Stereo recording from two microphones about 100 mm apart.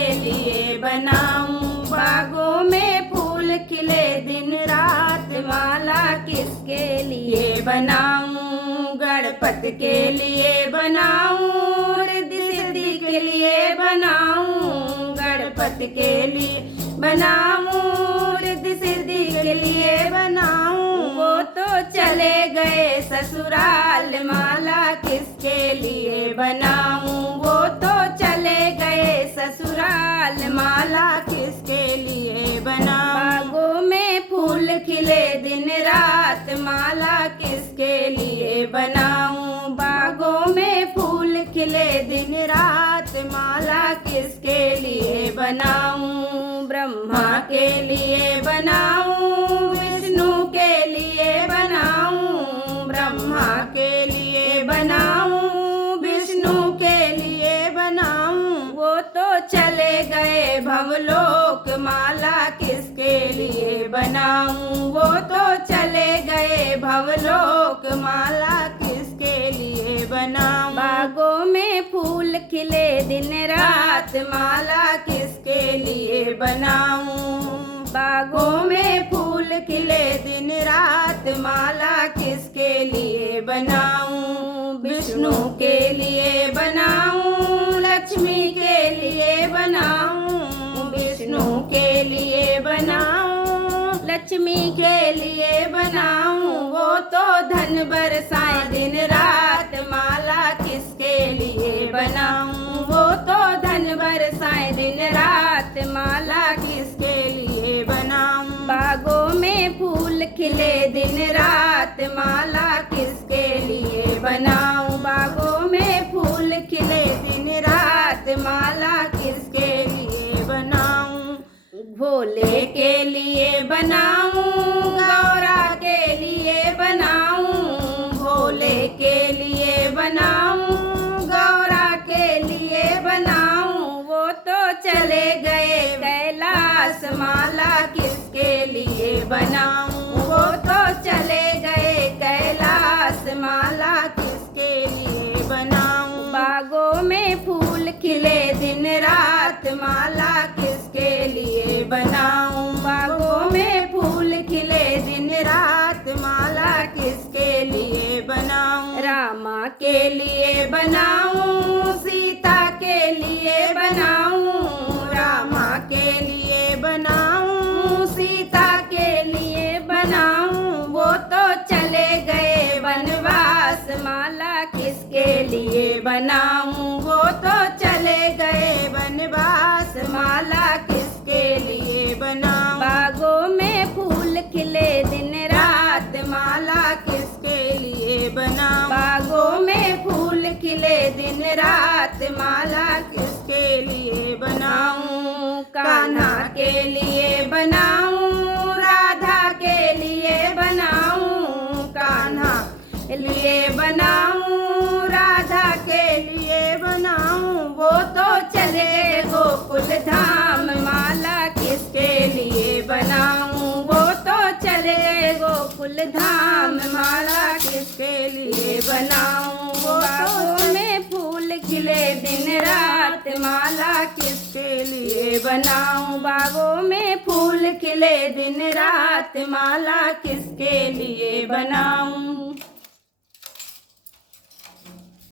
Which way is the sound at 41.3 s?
20° right (ahead or behind).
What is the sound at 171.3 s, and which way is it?
Music, 15° right (ahead or behind).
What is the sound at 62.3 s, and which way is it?
Music, 40° left (ahead or behind).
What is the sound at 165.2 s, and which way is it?
Music, 40° left (ahead or behind).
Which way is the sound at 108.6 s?
15° right (ahead or behind).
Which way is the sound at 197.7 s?
40° left (ahead or behind).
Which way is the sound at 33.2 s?
15° right (ahead or behind).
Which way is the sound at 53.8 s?
45° left (ahead or behind).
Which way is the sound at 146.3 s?
20° right (ahead or behind).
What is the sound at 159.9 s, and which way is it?
Music, 40° left (ahead or behind).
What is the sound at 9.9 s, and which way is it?
Music, 40° left (ahead or behind).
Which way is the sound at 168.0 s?
15° right (ahead or behind).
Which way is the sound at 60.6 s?
45° left (ahead or behind).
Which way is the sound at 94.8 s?
40° left (ahead or behind).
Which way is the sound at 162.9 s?
40° left (ahead or behind).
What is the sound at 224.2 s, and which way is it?
Music, 40° left (ahead or behind).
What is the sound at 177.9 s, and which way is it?
Child singing, 35° left (ahead or behind).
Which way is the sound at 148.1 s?
40° left (ahead or behind).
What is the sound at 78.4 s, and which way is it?
Music, 40° left (ahead or behind).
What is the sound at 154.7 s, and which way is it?
Music, 40° left (ahead or behind).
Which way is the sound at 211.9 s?
40° left (ahead or behind).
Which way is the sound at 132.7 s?
40° left (ahead or behind).